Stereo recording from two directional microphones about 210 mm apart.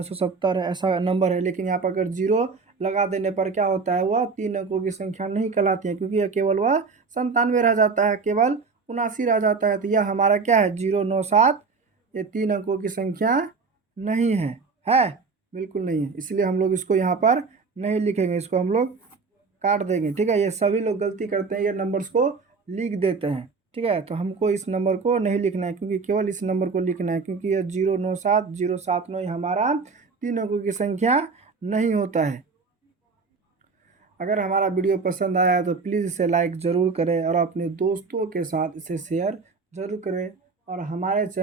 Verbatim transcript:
सौ सत्तर ऐसा नंबर है, लेकिन यहाँ पर अगर जीरो लगा देने पर क्या होता है, वह तीन अंकों की संख्या नहीं कहलाती है, क्योंकि यह केवल वह संतानवे रह जाता है, केवल उनासी रह जाता है। तो यह हमारा क्या है, जीरो नौ सात, ये तीन अंकों की संख्या नहीं है, है बिल्कुल नहीं है, इसलिए हम लोग इसको यहाँ पर नहीं लिखेंगे, इसको हम लोग काट देंगे। ठीक है, ये सभी लोग गलती करते हैं, ये नंबर्स को लिख देते हैं। ठीक है, तो हमको इस नंबर को नहीं लिखना है, क्योंकि केवल इस नंबर को लिखना है, क्योंकि यह जीरो नौ सात जीरो सात नौ हमारा तीन अंकों की संख्या नहीं होता है। अगर हमारा वीडियो पसंद आया है तो प्लीज़ इसे लाइक ज़रूर करें और अपने दोस्तों के साथ इसे शेयर ज़रूर करें और हमारे चैनल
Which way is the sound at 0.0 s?
25° right (ahead or behind).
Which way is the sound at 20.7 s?
30° right (ahead or behind).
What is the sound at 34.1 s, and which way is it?
Speech, 40° right (ahead or behind).